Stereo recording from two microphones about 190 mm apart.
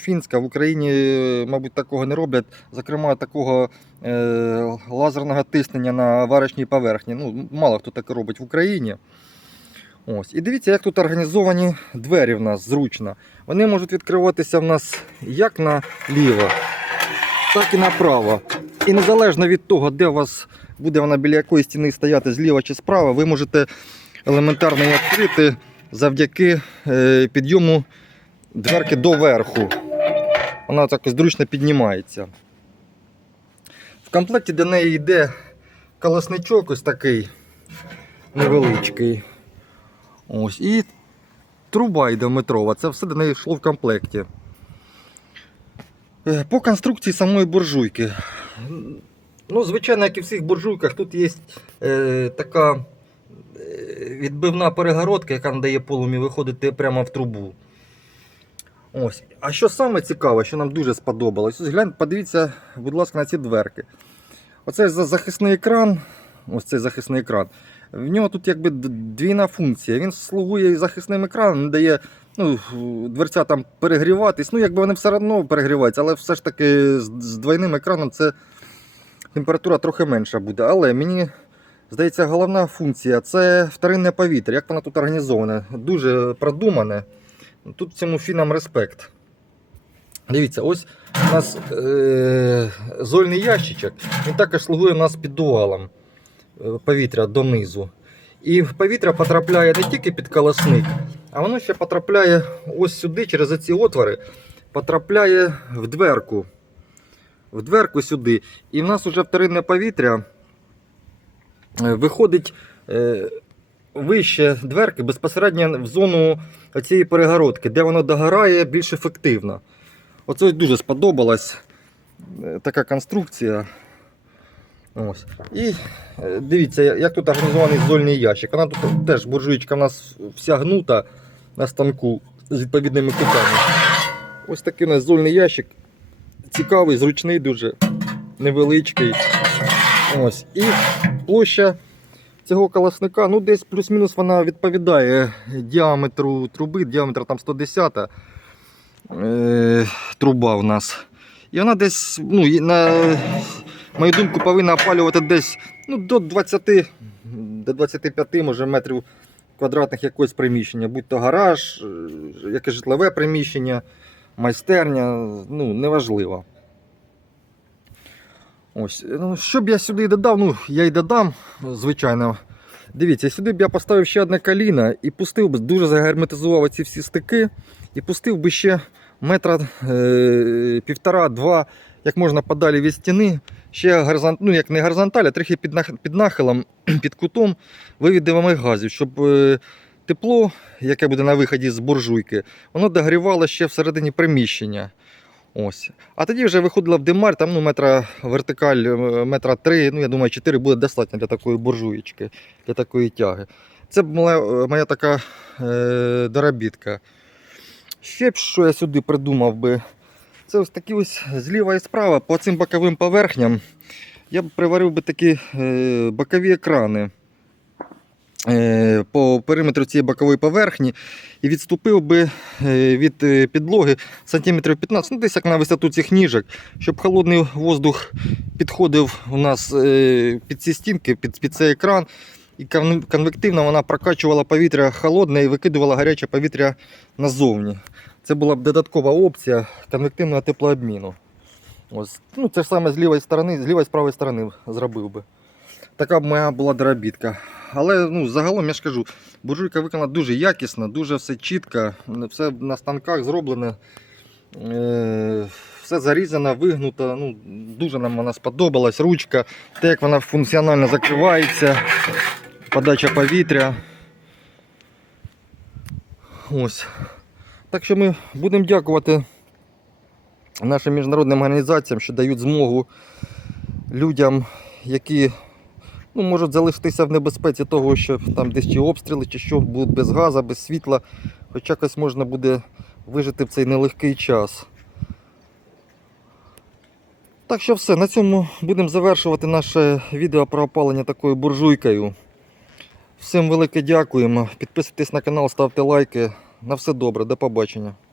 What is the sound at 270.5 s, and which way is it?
Speech, 10° right (ahead or behind).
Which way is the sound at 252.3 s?
5° right (ahead or behind).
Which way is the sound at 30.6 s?
10° right (ahead or behind).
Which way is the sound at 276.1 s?
10° right (ahead or behind).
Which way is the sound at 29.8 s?
5° left (ahead or behind).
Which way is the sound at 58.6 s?
5° right (ahead or behind).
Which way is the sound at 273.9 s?
5° right (ahead or behind).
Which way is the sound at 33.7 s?
10° right (ahead or behind).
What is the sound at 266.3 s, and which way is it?
Speech, 5° right (ahead or behind).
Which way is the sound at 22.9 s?
5° right (ahead or behind).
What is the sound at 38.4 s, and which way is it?
Speech, 10° right (ahead or behind).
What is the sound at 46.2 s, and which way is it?
Speech, 5° right (ahead or behind).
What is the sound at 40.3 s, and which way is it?
Speech, 25° right (ahead or behind).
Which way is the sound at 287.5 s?
5° right (ahead or behind).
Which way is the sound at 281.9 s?
10° right (ahead or behind).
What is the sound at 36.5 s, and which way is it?
Speech, 15° right (ahead or behind).